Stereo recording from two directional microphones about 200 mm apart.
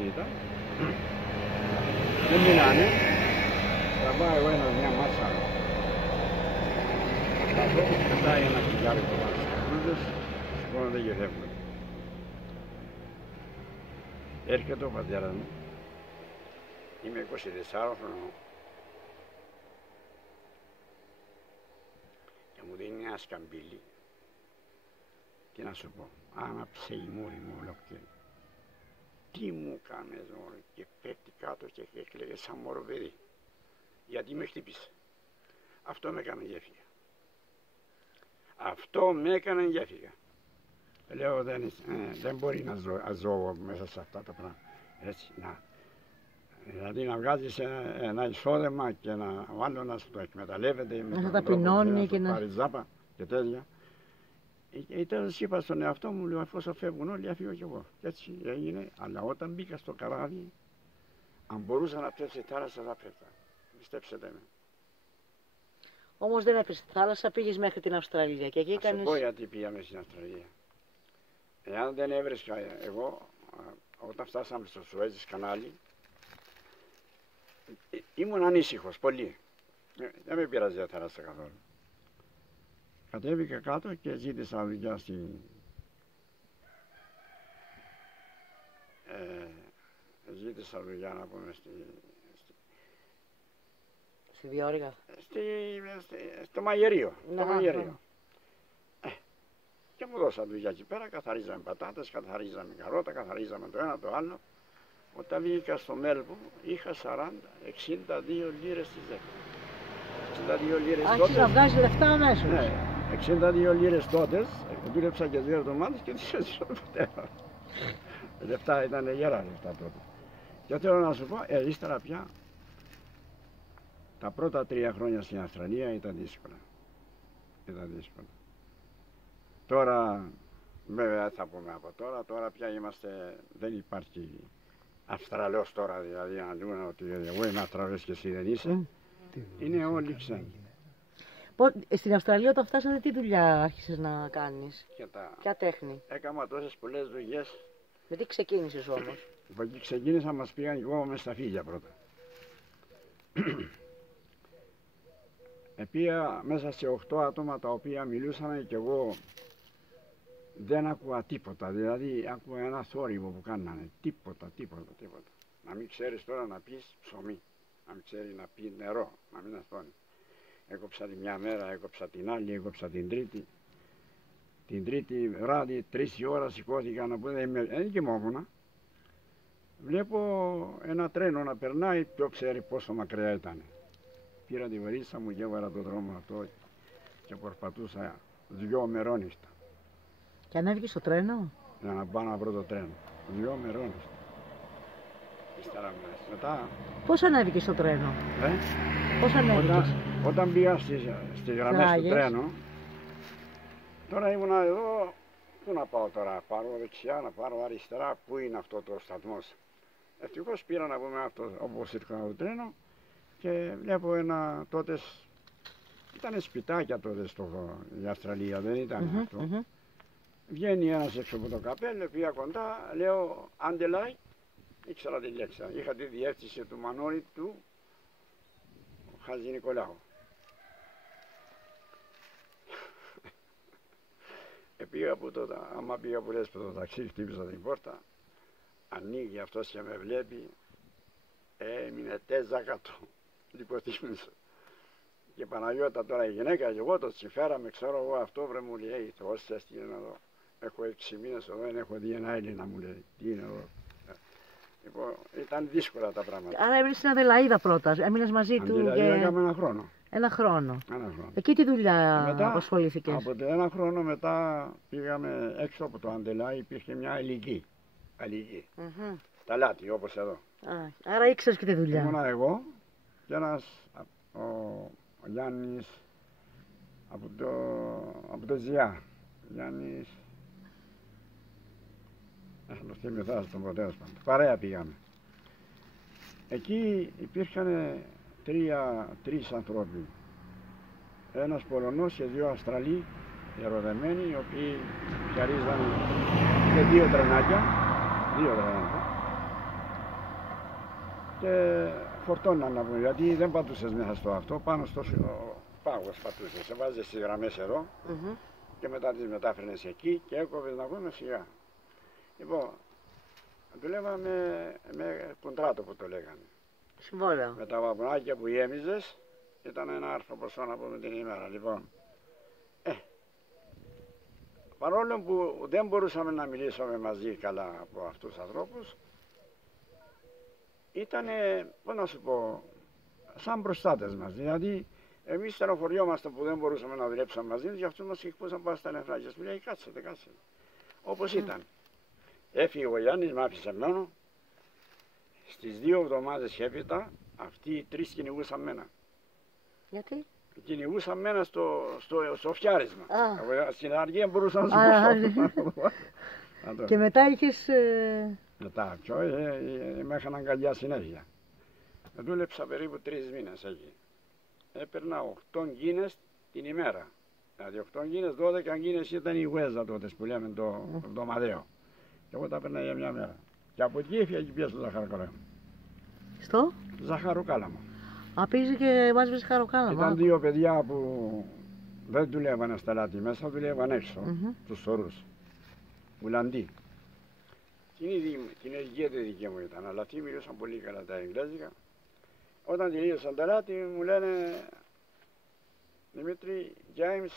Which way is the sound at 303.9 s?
Centre (ahead or behind).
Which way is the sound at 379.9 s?
Centre (ahead or behind).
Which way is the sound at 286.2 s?
Centre (ahead or behind).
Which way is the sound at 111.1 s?
25° right (ahead or behind).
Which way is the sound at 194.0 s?
35° left (ahead or behind).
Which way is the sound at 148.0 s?
25° right (ahead or behind).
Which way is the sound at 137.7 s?
Centre (ahead or behind).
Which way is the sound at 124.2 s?
Centre (ahead or behind).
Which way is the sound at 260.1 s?
20° right (ahead or behind).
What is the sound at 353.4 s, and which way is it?
Speech, 5° left (ahead or behind).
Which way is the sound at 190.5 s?
20° right (ahead or behind).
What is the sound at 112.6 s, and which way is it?
Vehicle, 35° left (ahead or behind).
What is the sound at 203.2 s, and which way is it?
Music, centre (ahead or behind).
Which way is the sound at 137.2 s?
15° right (ahead or behind).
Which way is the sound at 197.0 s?
25° right (ahead or behind).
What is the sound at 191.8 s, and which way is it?
Speech, centre (ahead or behind).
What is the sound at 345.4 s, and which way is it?
Speech, centre (ahead or behind).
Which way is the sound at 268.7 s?
15° right (ahead or behind).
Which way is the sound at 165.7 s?
5° left (ahead or behind).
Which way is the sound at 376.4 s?
20° right (ahead or behind).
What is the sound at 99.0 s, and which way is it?
Dog, centre (ahead or behind).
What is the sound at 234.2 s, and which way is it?
A man's voice, 5° left (ahead or behind).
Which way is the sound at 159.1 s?
20° right (ahead or behind).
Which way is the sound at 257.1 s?
20° right (ahead or behind).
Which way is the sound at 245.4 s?
5° left (ahead or behind).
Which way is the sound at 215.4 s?
20° right (ahead or behind).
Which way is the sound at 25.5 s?
Centre (ahead or behind).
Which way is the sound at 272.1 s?
5° left (ahead or behind).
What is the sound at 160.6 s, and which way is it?
Speech, 5° left (ahead or behind).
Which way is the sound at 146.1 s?
5° left (ahead or behind).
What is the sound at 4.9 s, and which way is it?
Vehicle, 30° left (ahead or behind).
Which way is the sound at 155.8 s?
5° left (ahead or behind).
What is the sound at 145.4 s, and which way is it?
Speech, 25° right (ahead or behind).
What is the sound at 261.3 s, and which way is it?
Speech, 25° right (ahead or behind).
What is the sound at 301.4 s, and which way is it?
Speech, 5° left (ahead or behind).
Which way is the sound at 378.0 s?
20° right (ahead or behind).